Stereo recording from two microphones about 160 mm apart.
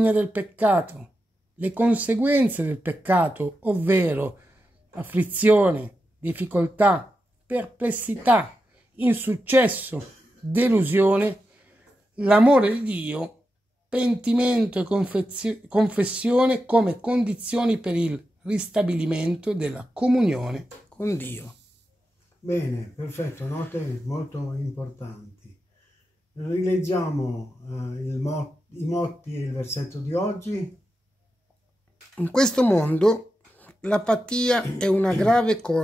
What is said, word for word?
del peccato, le conseguenze del peccato, ovvero afflizione, difficoltà, perplessità, insuccesso, delusione, l'amore di Dio, pentimento e confessione come condizioni per il ristabilimento della comunione con Dio. Bene, perfetto, note molto importanti. Rileggiamo eh, il mot- i motti e il versetto di oggi. In questo mondo l'apatia è una grave cosa.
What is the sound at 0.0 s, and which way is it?
Speech, 10° right (ahead or behind).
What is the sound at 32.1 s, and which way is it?
Speech, 5° left (ahead or behind).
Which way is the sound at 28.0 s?
15° left (ahead or behind).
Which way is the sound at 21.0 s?
15° left (ahead or behind).